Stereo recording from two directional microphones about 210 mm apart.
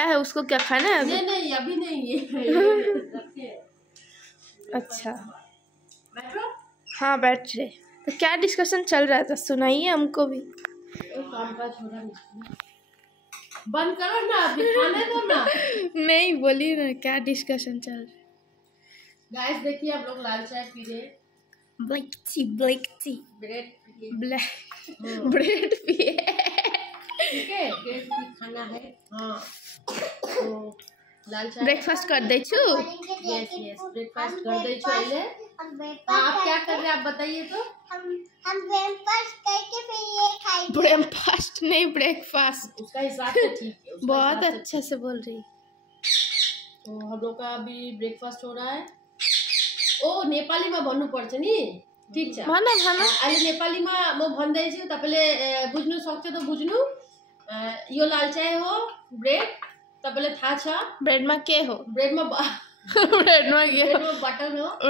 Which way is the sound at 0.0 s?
5° left (ahead or behind).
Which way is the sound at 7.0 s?
5° left (ahead or behind).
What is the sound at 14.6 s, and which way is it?
A woman's voice, 40° left (ahead or behind).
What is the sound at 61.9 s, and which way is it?
A woman's voice, 15° left (ahead or behind).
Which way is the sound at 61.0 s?
25° left (ahead or behind).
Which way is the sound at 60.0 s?
10° left (ahead or behind).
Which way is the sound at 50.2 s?
15° left (ahead or behind).